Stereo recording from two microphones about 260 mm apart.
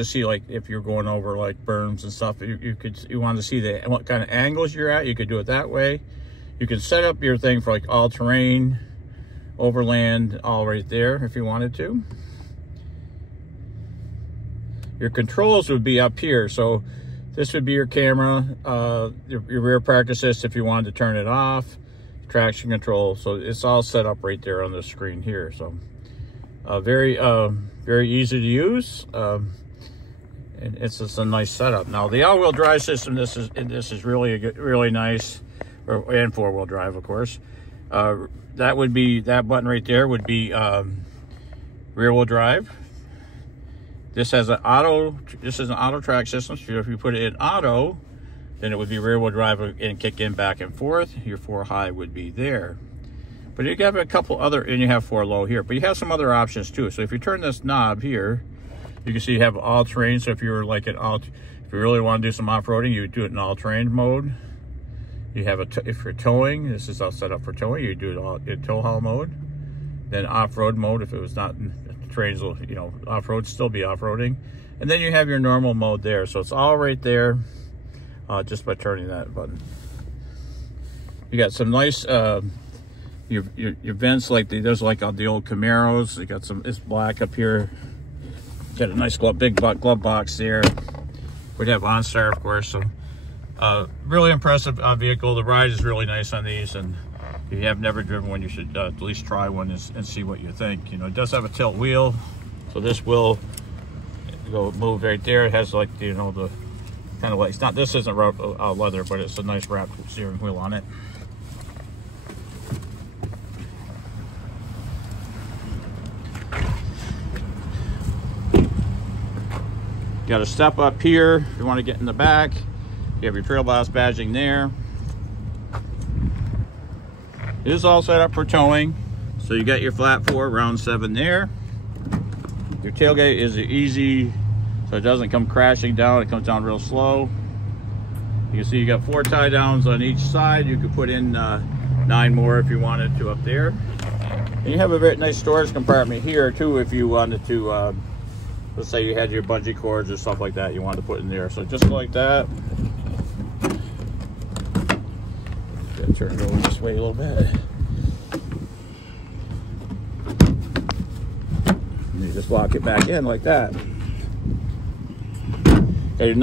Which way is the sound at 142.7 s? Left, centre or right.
Centre.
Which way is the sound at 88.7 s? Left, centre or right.
Left.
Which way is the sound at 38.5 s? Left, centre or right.
Centre.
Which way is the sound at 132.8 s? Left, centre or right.
Centre.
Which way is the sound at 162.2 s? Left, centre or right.
Centre.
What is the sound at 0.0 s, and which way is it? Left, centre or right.
Speech, centre.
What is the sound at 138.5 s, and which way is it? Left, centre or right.
Speech, centre.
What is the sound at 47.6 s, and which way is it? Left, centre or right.
Speech, centre.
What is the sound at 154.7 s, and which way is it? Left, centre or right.
Power windows, centre.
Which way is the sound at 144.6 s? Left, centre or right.
Centre.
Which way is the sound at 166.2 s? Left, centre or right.
Centre.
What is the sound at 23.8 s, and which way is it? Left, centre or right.
Speech, centre.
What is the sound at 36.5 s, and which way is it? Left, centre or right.
Speech, right.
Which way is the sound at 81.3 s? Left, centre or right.
Centre.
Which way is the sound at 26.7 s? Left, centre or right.
Centre.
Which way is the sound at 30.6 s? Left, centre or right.
Centre.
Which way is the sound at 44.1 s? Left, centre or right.
Centre.